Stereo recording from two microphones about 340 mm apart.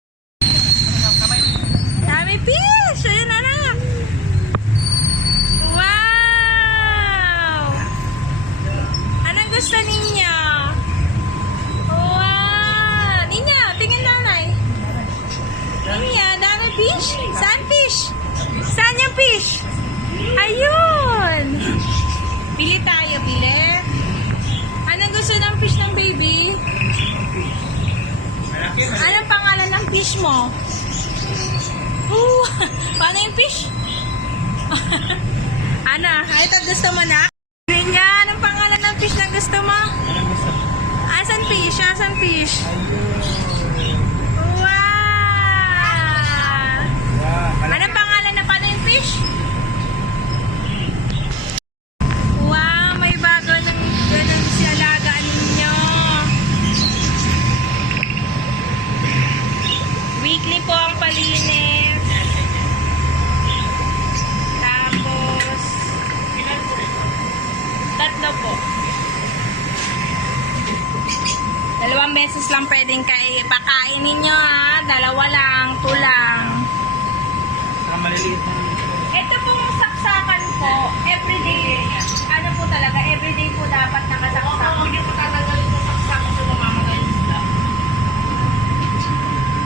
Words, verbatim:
Dami fish! Ayan na na! Wow! Anong gusto ninyo? Wow! Ninyo, tingin nanay. Ninyo, dami fish. Saan fish? Saan yung fish? Ayun! Pili tayo, pili. Anong gusto ng fish ng baby? Anong pangalan ng fish mo? Uh, paano yung fish? Ano? Ito gusto mo na? Ninya, anong pangalan ng fish na gusto mo? Asan fish? Asan fish? Wow! Anong pangalan na paano yung fish? Wow, may bago ng ganun si alagaan ninyo. Weekly po ang palinis. Tapos tatlo po. Dalawang beses lang pwedeng kay pakain ninyo ha. Dalawa lang, tulang. Ito pong saksakan po, everyday. Ano po talaga, everyday po dapat nakasaksak. Oo, hindi po tatanggalin yung saksakan sa mamagal.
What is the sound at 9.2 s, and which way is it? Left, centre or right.
Vehicle, left.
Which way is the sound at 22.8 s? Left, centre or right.
Centre.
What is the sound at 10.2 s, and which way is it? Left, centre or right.
Cat, left.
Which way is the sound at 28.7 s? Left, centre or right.
Centre.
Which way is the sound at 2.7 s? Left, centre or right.
Left.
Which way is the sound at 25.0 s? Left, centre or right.
Centre.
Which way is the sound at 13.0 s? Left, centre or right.
Centre.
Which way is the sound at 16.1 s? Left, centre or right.
Centre.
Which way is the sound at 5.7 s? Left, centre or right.
Left.